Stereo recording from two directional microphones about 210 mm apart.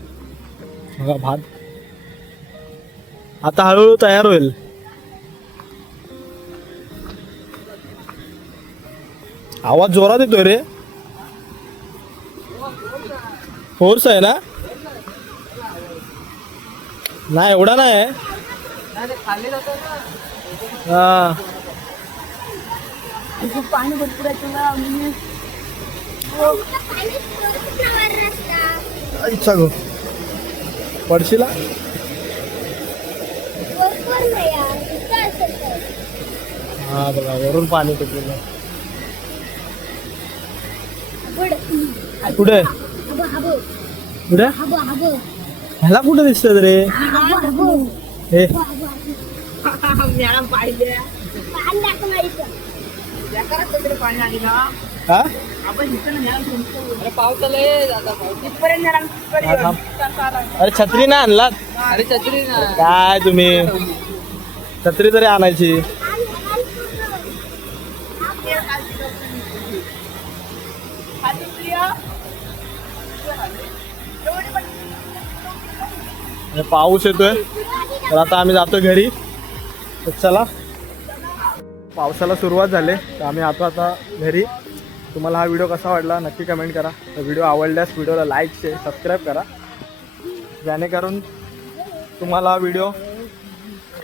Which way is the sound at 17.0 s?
25° right (ahead or behind).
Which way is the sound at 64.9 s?
10° right (ahead or behind).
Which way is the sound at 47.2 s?
40° right (ahead or behind).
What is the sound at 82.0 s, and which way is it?
Speech, 10° right (ahead or behind).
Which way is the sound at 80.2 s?
5° right (ahead or behind).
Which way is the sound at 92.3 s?
20° right (ahead or behind).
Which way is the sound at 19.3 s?
5° left (ahead or behind).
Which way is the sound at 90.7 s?
15° right (ahead or behind).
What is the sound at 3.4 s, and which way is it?
Speech, 5° right (ahead or behind).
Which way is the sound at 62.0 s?
50° right (ahead or behind).